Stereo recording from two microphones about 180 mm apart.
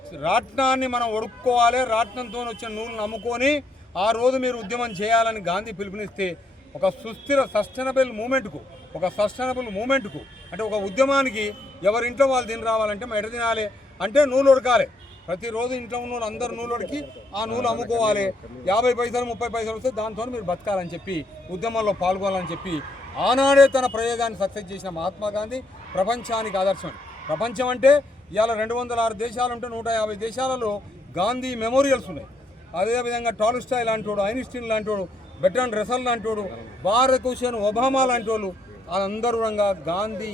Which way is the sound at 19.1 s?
Centre (ahead or behind).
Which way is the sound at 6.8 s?
5° left (ahead or behind).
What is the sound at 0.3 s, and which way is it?
Speech, 5° left (ahead or behind).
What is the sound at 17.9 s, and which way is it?
A man's voice, 25° left (ahead or behind).